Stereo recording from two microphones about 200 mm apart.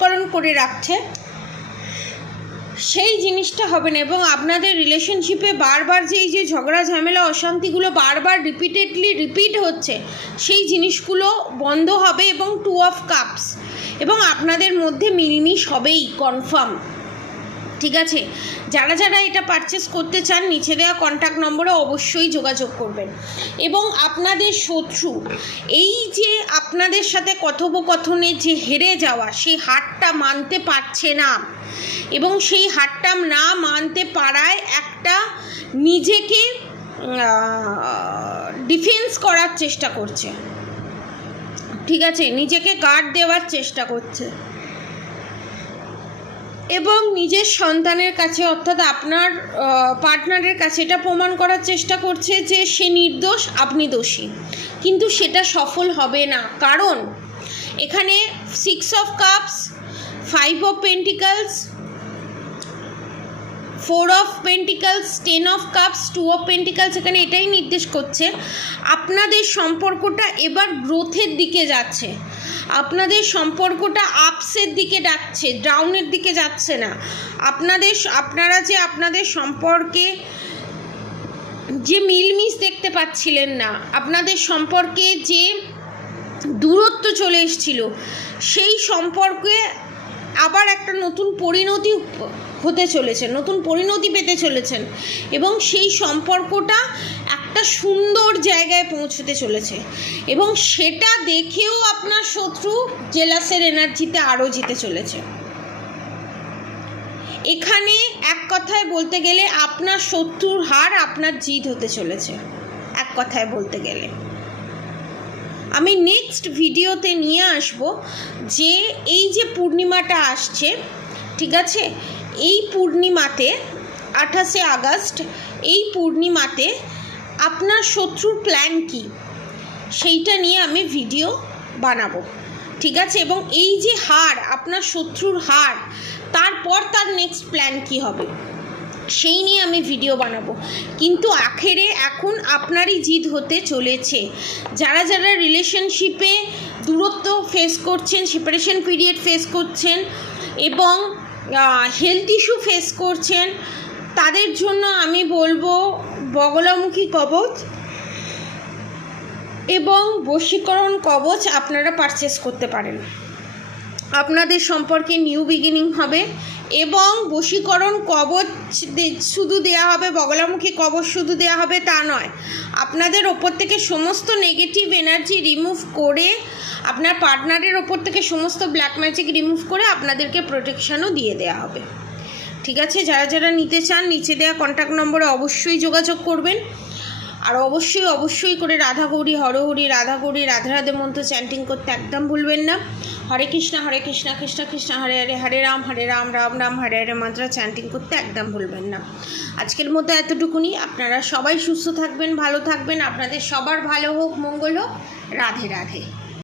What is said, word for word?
করণ করে রাখছে সেই জিনিসটা হবে না। এবং আপনাদের রিলেশনশিপে বারবার যেই যে ঝগড়া ঝামেলা অশান্তিগুলো বারবার রিপিটেডলি রিপিট হচ্ছে সেই জিনিসগুলো বন্ধ হবে। এবং টু অফ কাপস, এবং আপনাদের মধ্যে মিলমিশ হবেই কনফার্ম, ঠিক আছে। যারা যারা এটা পারচেস করতে চান নিচে দেওয়া কন্ট্যাক্ট নম্বরে অবশ্যই যোগাযোগ করবেন। এবং আপনাদের শত্রু এই যে আপনাদের সাথে কথোপকথনে যে হেরে যাওয়া সেই হারটা মানতে পারছে না, এবং সেই হারটা না মানতে পারায় একটা নিজেকে ডিফেন্স করার চেষ্টা করছে, ঠিক আছে, নিজেকে গার্ড দেওয়ার চেষ্টা করছে। এবং নিজের সন্তানের কাছে অর্থাৎ আপনার পার্টনারের কাছে এটা প্রমাণ করার চেষ্টা করছে যে সে নির্দোষ, আপনি দোষী, কিন্তু সেটা সফল হবে না। কারণ এখানে six of cups, five of pentacles, four of pentacles, ten of cups, two of pentacles এখানে এটাই নির্দেশ করছে আপনাদের সম্পর্কটা এবার গ্রোথের দিকে যাচ্ছে, আপনাদের সম্পর্কটা আপসের দিকে যাচ্ছে, ডাউনের দিকে যাচ্ছে না। আপনাদের আপনারা যে আপনাদের সম্পর্কে যে মিলমিশ দেখতে পাচ্ছিলেন না, আপনাদের সম্পর্কে যে দূরত্ব চলে এসেছিল, সেই সম্পর্কে আবার একটা নতুন পরিণতি হতে চলেছে, নতুন পরিণতি পেতে চলেছেন, এবং সেই সম্পর্কটা একটা সুন্দর জায়গায় পৌঁছতে চলেছে। এবং সেটা দেখেও আপনার শত্রু জেলাসের এনার্জিতে আরও জিতে চলেছে। এখানে এক কথায় বলতে গেলে আপনার শত্রুর হার আপনার জিত হতে চলেছে, এক কথায় বলতে গেলে। আমি নেক্সট ভিডিওতে নিয়ে আসব যে এই যে পূর্ণিমাটা আসছে, ঠিক আছে, এই পূর্ণিমাতে আঠাশে আগস্ট, এই পূর্ণিমাতে আপনার শত্রুর প্ল্যান কি সেইটা নিয়ে আমি ভিডিও বানাবো, ঠিক আছে। এবং এই যে হার, আপনার শত্রুর হার, তারপর তার নেক্সট প্ল্যান কি হবে সেই নিয়ে আমি ভিডিও বানাবো। কিন্তু আখেরে এখন আপনারই জিত হতে চলেছে। যারা যারা রিলেশনশিপে দূরত্ব ফেস করছেন, সেপারেশন পিরিয়ড ফেস করছেন এবং হেলথ ইস্যু ফেস করছেন, তাদের জন্য আমি বলবো বগলামুখী কবচ এবং বশীকরণ কবচ আপনারা পারচেস করতে পারেন। আপনাদের সম্পর্কে নিউ বিগিনিং হবে। এবং বশীকরণ কবচ শুধু দেয়া হবে, বগলামুখী কবচ শুধু দেয়া হবে তা নয়, আপনাদের ওপর থেকে সমস্ত নেগেটিভ এনার্জি রিমুভ করে, আপনার পার্টনারের ওপর থেকে সমস্ত ব্ল্যাক ম্যাজিক রিমুভ করে আপনাদেরকে প্রোটেকশনও দিয়ে দেয়া হবে, ঠিক আছে। যারা যারা নিতে চান নিচে দেওয়া কন্ট্যাক্ট নম্বরে অবশ্যই যোগাযোগ করবেন। আর অবশ্যই অবশ্যই করে রাধা গৌরী হরহরি, রাধা গৌরী রাধা রাধে মন্ত্র চ্যান্টিং করতে একদম ভুলবেন না। হরে কৃষ্ণ হরে কৃষ্ণ কৃষ্ণ কৃষ্ণ হরে হরে, হরে রাম হরে রাম রাম রাম হরে হরে মন্ত্র চ্যান্টিং করতে একদম ভুলবেন না। আজকের মতো এতটুকুনি। আপনারা সবাই সুস্থ থাকবেন, ভালো থাকবেন, আপনাদের সবার ভালো হোক, মঙ্গল হোক। রাধে রাধে।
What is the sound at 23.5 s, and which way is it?
A woman's voice, 20° right (ahead or behind).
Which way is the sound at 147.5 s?
25° right (ahead or behind).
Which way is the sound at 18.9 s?
20° right (ahead or behind).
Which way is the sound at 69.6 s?
15° right (ahead or behind).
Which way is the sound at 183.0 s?
20° right (ahead or behind).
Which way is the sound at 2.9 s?
20° right (ahead or behind).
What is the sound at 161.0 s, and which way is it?
A woman's voice, 25° right (ahead or behind).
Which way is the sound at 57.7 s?
20° right (ahead or behind).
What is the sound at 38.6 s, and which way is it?
A woman's voice, 20° right (ahead or behind).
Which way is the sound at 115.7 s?
20° right (ahead or behind).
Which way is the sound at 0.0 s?
15° right (ahead or behind).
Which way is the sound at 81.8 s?
10° right (ahead or behind).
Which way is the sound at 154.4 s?
25° right (ahead or behind).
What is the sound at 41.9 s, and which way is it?
A woman's voice, 15° right (ahead or behind).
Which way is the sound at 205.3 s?
10° right (ahead or behind).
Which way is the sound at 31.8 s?
20° right (ahead or behind).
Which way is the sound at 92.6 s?
20° right (ahead or behind).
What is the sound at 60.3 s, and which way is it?
A woman's voice, 20° right (ahead or behind).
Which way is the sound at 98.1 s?
25° right (ahead or behind).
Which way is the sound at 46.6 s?
20° right (ahead or behind).